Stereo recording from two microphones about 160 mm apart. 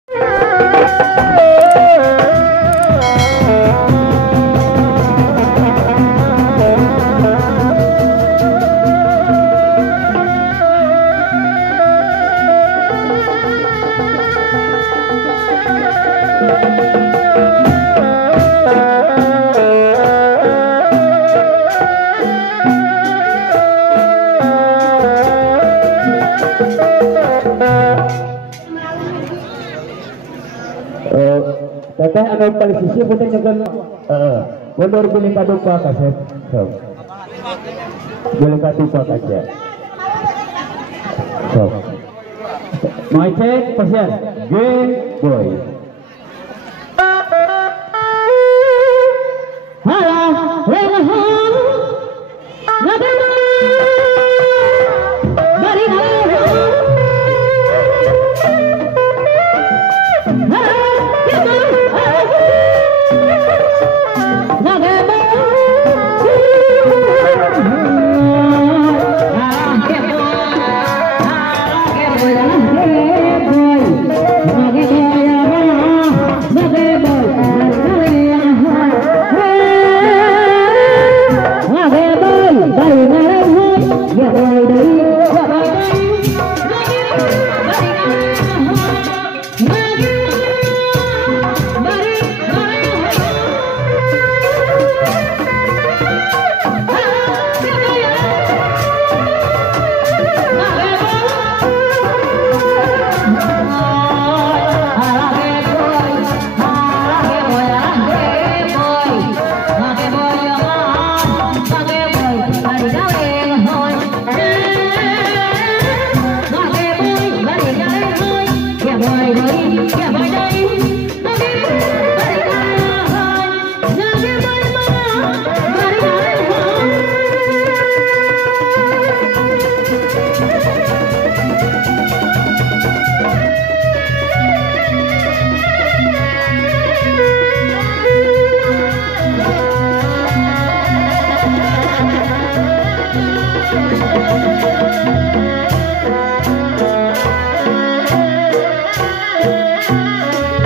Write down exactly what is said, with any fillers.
Teteh anu paling sisi putih nyegan heeh mundur gini kadupa kaset sok gini kadupa kaset sok mau cek pasien game boy hala hala dari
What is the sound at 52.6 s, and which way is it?
Shofar, 30° right (ahead or behind).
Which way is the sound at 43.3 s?
35° right (ahead or behind).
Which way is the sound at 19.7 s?
50° right (ahead or behind).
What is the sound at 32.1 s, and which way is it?
A man's voice, 45° right (ahead or behind).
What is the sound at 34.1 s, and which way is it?
A man's voice, 40° right (ahead or behind).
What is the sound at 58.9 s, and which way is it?
Music, 35° right (ahead or behind).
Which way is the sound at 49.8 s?
30° right (ahead or behind).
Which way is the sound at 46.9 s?
30° right (ahead or behind).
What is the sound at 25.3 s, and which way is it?
Music, 35° right (ahead or behind).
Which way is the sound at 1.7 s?
35° right (ahead or behind).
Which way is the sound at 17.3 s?
45° right (ahead or behind).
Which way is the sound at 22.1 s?
35° right (ahead or behind).